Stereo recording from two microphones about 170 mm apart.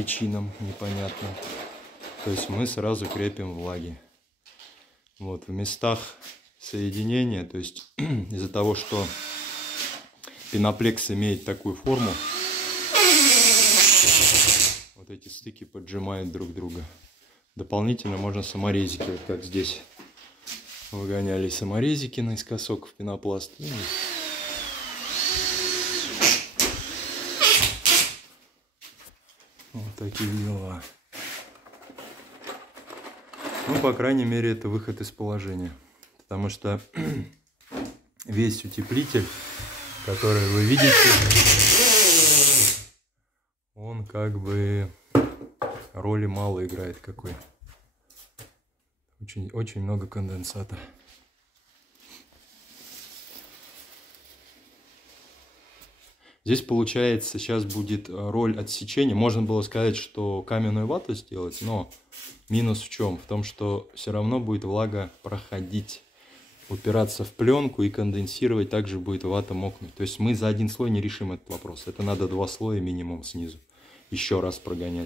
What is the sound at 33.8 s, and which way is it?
Speech, 15° right (ahead or behind).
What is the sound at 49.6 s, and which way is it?
Speech, centre (ahead or behind).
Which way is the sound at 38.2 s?
20° right (ahead or behind).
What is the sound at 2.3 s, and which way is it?
Rub, 10° left (ahead or behind).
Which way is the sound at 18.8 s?
10° left (ahead or behind).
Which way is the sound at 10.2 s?
5° left (ahead or behind).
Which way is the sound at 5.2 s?
5° left (ahead or behind).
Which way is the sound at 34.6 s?
5° right (ahead or behind).